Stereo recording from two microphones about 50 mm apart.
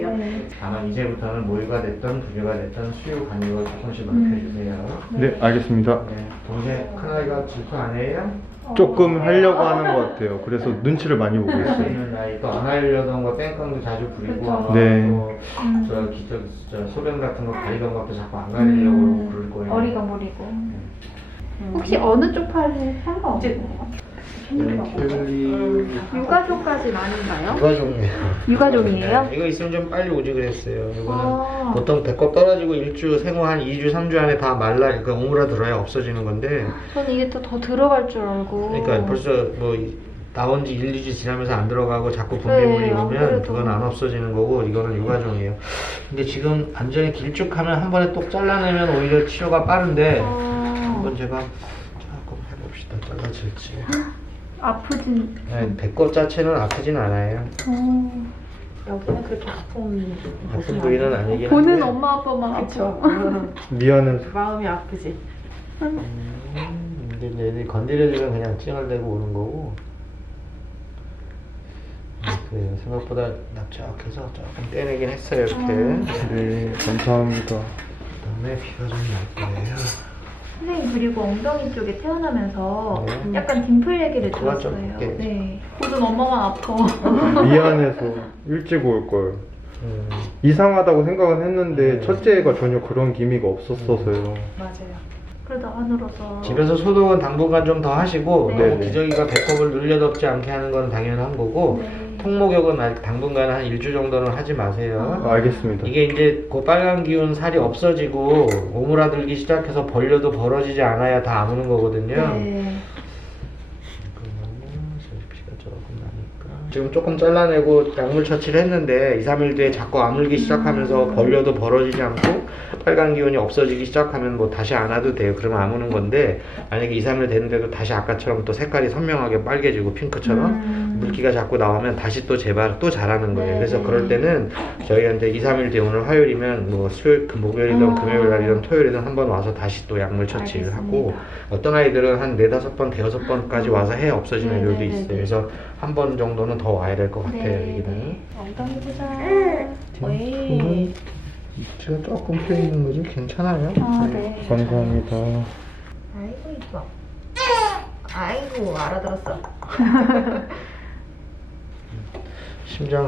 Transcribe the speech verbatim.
네. 다만 이제부터는 모유가 됐던 분유가 됐던 수유 간격을 조금씩 넓혀주세요. 네, 알겠습니다. 네, 동생 큰아이가 질투 안 해요? 조금 하려고 하는 것 같아요. 그래서 눈치를 많이 보고 있어요. 또 안 하려던 거 뺑깡도 자주 부리고, 네. 또 저 기저 저 소변 같은 거 가리던 것도 자꾸 안 가리려고 음. 그럴 거예요. 어리가버리고. 음. 혹시 어느 쪽 팔에 상관없어요? 유가족까지 아닌가요? 유가족이에요. 유가족이에요? 네, 이거 있으면 좀 빨리 오지 그랬어요. 이거는 아 보통 배꼽 떨어지고 일주 생후 한 이 주, 삼 주 안에 다 말라, 그러니까 오므라들어야 없어지는 건데. 전 이게 또 더 들어갈 줄 알고. 그러니까 벌써 뭐 나온 지 일, 이 주 지나면서 안 들어가고 자꾸 분비물이 네, 오면 그건 안 없어지는 거고, 이거는 유가족이에요. 근데 지금 완전히 길쭉하면 한 번에 똑 잘라내면 오히려 치료가 빠른데 아 한번 제가 조금 해봅시다. 잘라질지. 아프진? 네, 배꼽 자체는 아프진 않아요. 어... 여기는 그렇게 아픈 아픈 부위는 아니긴 한데 보는 엄마 아빠만 아프죠. 미안은 마음이 아프지. 음, 근데 이제 애들이 건드려주면 그냥 찡얼대고 오는 거고. 그래요. 생각보다 납작해서 조금 떼내긴 했어요. 이렇게. 음. 네, 감사합니다. 그다음에 피가 좀 날 거예요. 선생님, 그리고 엉덩이 쪽에 태어나면서 네. 약간 딤플 얘기를 들었어요. 네. 보던 엄마만 아파. 미안해서 일찍 올 걸. 음. 이상하다고 생각은 했는데 네. 첫째가 전혀 그런 기미가 없었어서요. 음. 맞아요. 그래도 안으로서 집에서 소독은 당분간 좀 더 하시고 네. 기저귀가 배꼽을 눌려덮지 않게 하는 건 당연한 거고 네. 통목욕은 당분간 한 일주 정도는 하지 마세요. 아, 알겠습니다. 이게 이제 그 빨간 기운 살이 없어지고 오므라들기 시작해서 벌려도 벌어지지 않아야 다 아무는 거거든요. 네. 피가 조금 나니까 지금 조금 잘라내고 약물 처치를 했는데 이, 삼 일 뒤에 자꾸 아물기 시작하면서 음. 벌려도 벌어지지 않고 빨간 기운이 없어지기 시작하면 뭐 다시 안 와도 돼요. 그러면 아무는 건데 만약에 이, 삼 일 됐는데도 다시 아까처럼 또 색깔이 선명하게 빨개지고 핑크처럼 음. 물기가 자꾸 나오면 다시 또 재발 또 자라는 거예요. 네. 그래서 그럴 때는 저희한테 이, 삼 일 뒤에 오늘 화요일이면 뭐 수요일, 목요일이든 어. 금요일 날이든 토요일이든 한번 와서 다시 또 약물 처치를 알겠습니다. 하고 어떤 아이들은 한 네다섯 번, 대여섯 번까지 와서 해 없어지는 애들도 네. 있어요. 그래서 한 번 정도는 더 와야 될 것 같아요. 네. 여기는. 엉덩이 보자. 네. 제가 조금 펴 있는 거죠? 괜찮아요? 아, 네. 감사합니다. 아이고 이뻐. 아이고 알아들었어. 심장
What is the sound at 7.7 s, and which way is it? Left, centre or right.
A man's voice, left.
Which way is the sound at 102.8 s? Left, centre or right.
Right.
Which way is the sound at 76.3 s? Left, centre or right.
Right.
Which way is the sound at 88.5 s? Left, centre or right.
Right.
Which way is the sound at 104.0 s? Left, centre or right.
Right.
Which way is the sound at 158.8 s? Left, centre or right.
Right.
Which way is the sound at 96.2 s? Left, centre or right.
Left.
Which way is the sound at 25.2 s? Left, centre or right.
Left.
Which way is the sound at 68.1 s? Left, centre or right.
Right.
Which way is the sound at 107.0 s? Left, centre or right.
Right.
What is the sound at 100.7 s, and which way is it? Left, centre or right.
Speech, right.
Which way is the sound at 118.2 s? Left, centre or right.
Left.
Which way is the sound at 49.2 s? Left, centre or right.
Left.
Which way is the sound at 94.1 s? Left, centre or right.
Right.